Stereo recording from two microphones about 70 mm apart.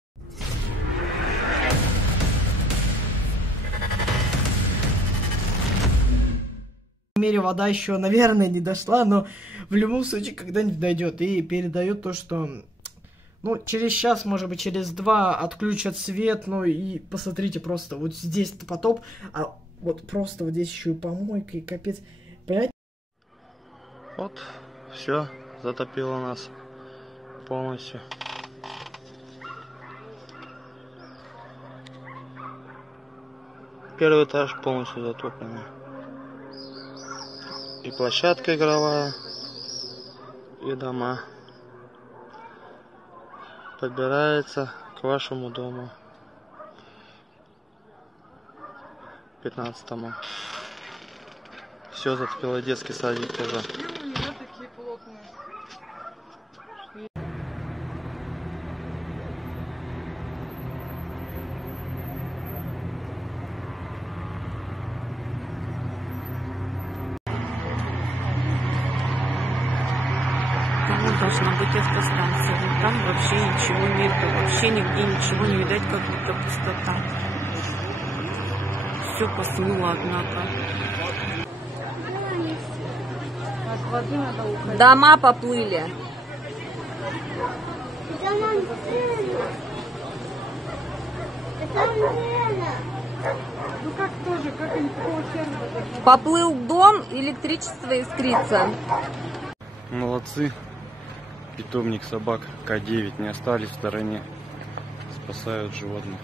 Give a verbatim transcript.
мере, вода еще, наверное, не дошла, но в любом случае когда-нибудь дойдет. И передает то, что, ну, через час, может быть, через два отключат свет. Ну и посмотрите, просто вот здесь потоп, а вот просто вот здесь еще и помойка, и капец. Понимаете? Вот, все, затопило нас полностью. Первый этаж полностью затопленный. И площадка игровая, и дома. Подбирается к вашему дому. пятнадцатому. Все затопило, детский садик тоже. Там должна быть автостанция, но там вообще ничего нету, вообще нигде ничего не видать, как будто пустота. Все посмыло, однако. От воды надо уходить. Дома поплыли. Ну как тоже, как они такого черного? Поплыл дом, электричество искрится. Молодцы. Питомник собак К девять не остались в стороне. Спасают животных.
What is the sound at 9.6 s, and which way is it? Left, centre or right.
Speech, centre.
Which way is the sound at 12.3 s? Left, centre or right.
Right.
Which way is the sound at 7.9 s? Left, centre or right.
Right.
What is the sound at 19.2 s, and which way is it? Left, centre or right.
Speech, centre.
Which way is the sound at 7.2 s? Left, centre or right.
Centre.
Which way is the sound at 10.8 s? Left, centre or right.
Centre.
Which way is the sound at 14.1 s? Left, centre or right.
Centre.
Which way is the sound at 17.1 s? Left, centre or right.
Centre.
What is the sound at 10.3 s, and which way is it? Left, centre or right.
Speech, centre.